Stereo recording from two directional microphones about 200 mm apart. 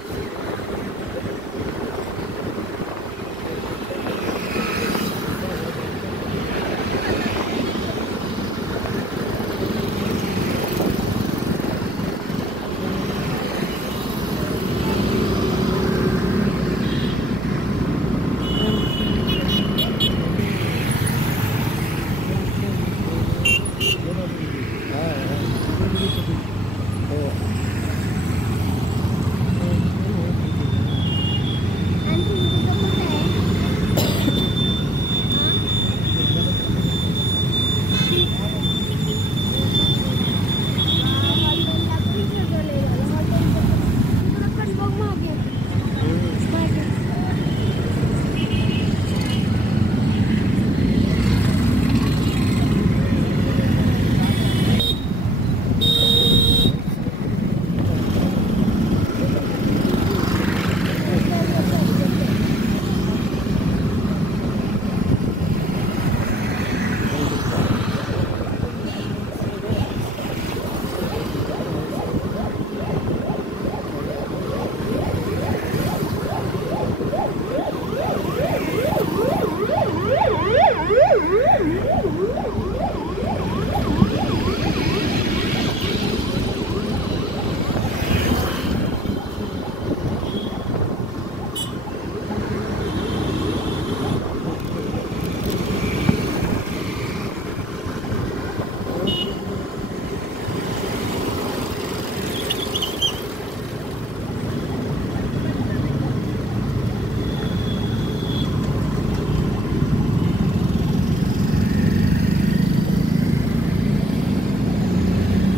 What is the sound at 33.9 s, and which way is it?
Train, 25° left (ahead or behind).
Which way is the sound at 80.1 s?
35° right (ahead or behind).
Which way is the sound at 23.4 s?
35° right (ahead or behind).